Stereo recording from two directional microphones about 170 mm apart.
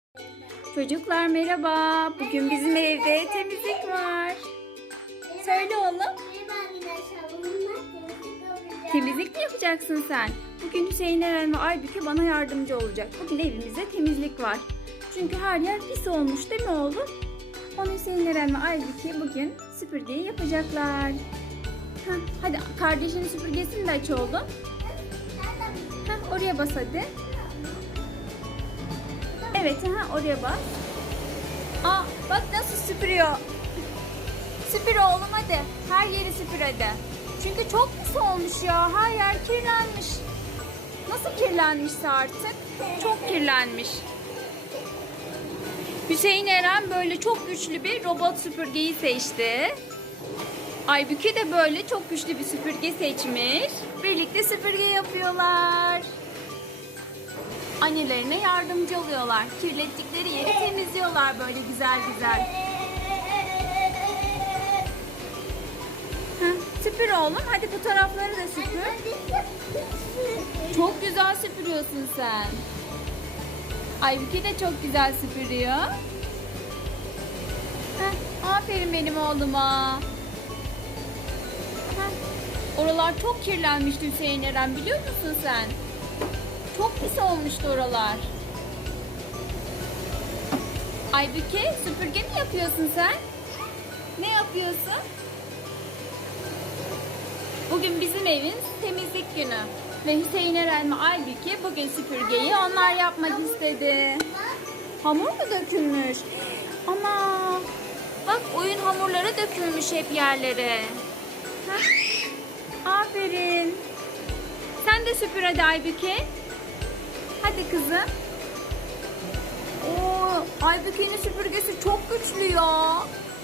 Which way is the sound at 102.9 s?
25° right (ahead or behind).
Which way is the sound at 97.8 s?
35° right (ahead or behind).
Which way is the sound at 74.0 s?
20° right (ahead or behind).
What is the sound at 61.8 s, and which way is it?
Speech, 20° right (ahead or behind).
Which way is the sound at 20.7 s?
10° right (ahead or behind).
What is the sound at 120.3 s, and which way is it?
A woman's voice, 15° right (ahead or behind).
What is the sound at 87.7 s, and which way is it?
A woman's voice, 30° right (ahead or behind).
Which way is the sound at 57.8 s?
25° right (ahead or behind).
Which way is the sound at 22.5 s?
25° right (ahead or behind).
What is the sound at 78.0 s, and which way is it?
Speech, 20° right (ahead or behind).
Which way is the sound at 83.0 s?
25° right (ahead or behind).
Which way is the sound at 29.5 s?
15° right (ahead or behind).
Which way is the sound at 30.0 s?
15° right (ahead or behind).